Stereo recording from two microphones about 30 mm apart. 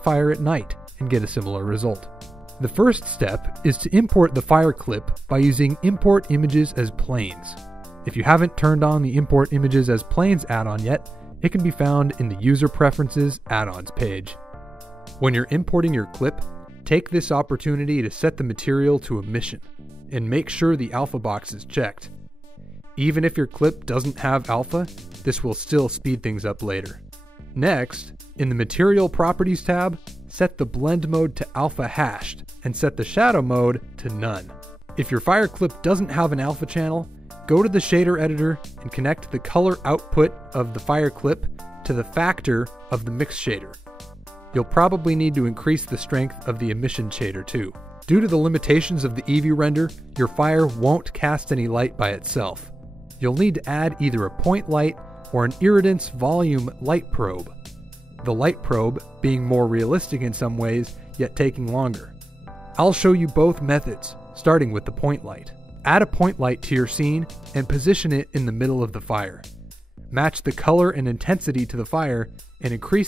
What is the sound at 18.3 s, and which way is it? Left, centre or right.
Speech, right.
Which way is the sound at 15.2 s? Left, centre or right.
Right.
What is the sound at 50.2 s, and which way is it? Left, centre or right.
Speech, centre.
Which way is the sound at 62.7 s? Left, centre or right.
Right.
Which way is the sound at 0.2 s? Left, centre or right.
Right.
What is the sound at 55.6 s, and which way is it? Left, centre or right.
Speech, right.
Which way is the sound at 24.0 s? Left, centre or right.
Centre.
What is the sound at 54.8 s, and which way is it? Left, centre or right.
Music, right.